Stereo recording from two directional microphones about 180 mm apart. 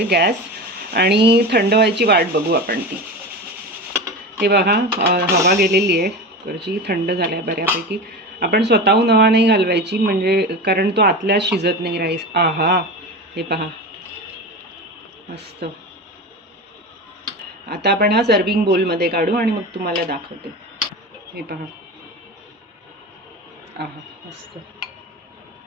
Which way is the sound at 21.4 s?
60° right (ahead or behind).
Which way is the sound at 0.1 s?
65° right (ahead or behind).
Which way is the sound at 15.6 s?
65° right (ahead or behind).